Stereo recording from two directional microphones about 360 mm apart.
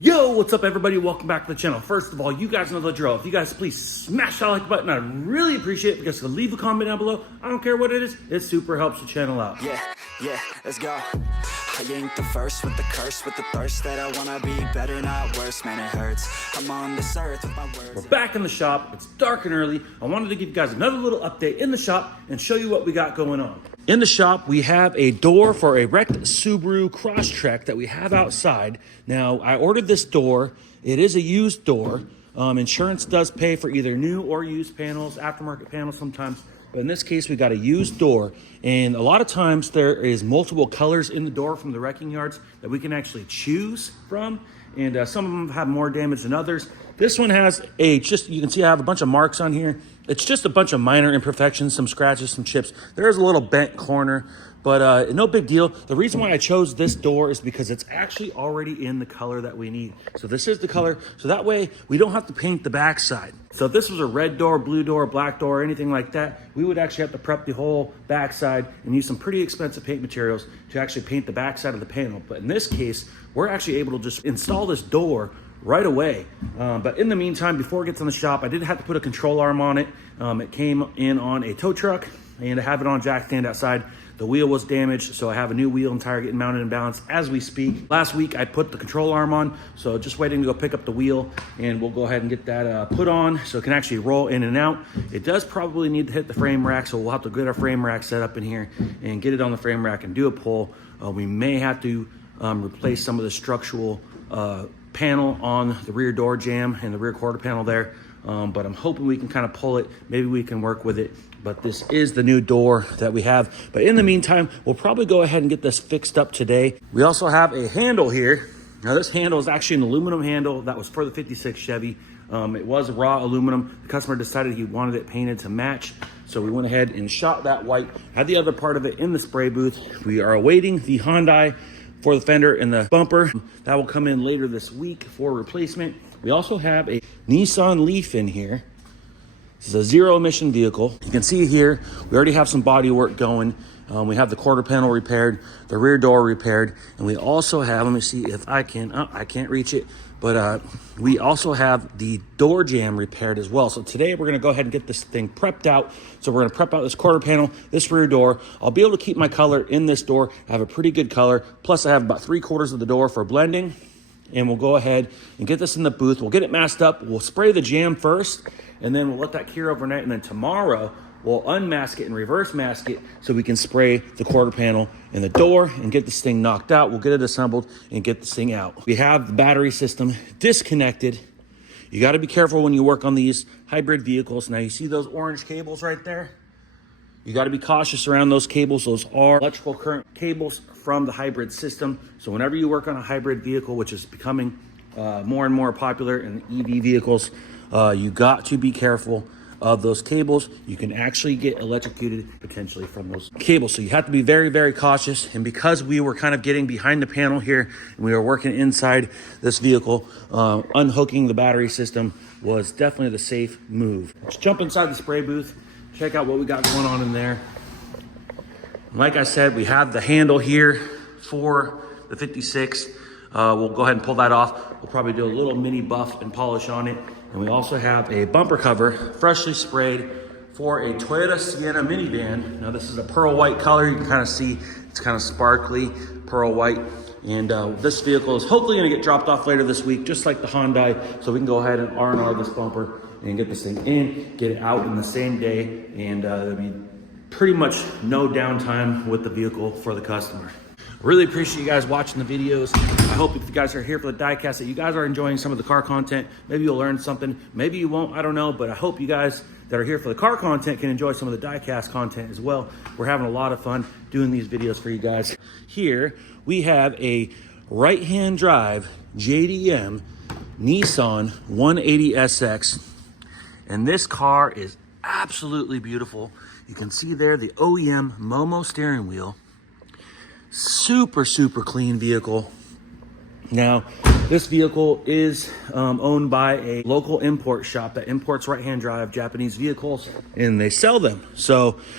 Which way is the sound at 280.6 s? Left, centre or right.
Centre.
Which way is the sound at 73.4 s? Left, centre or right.
Centre.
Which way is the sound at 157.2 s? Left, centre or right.
Centre.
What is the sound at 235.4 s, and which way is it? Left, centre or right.
A man's voice, centre.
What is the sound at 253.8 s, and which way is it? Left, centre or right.
A man's voice, centre.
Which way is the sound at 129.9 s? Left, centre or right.
Right.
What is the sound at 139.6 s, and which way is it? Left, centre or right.
Speech, centre.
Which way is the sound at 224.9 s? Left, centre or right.
Right.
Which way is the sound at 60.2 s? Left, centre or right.
Right.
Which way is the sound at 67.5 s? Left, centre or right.
Centre.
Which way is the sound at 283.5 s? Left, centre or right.
Right.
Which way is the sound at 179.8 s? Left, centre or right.
Centre.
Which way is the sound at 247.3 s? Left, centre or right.
Centre.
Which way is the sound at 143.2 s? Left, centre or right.
Right.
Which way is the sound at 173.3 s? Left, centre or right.
Right.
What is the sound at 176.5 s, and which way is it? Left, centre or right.
Speech, right.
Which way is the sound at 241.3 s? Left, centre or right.
Right.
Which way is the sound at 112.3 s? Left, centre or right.
Centre.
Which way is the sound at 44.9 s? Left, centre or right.
Centre.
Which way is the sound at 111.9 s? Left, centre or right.
Right.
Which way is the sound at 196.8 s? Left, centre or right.
Right.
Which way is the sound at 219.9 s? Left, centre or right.
Centre.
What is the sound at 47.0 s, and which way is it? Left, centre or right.
A man's voice, right.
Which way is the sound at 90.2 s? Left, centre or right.
Centre.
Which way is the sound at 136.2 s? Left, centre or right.
Centre.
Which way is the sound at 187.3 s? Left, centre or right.
Centre.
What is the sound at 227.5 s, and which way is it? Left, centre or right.
A man's voice, right.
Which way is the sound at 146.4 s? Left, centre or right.
Centre.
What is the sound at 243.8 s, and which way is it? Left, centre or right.
A man's voice, centre.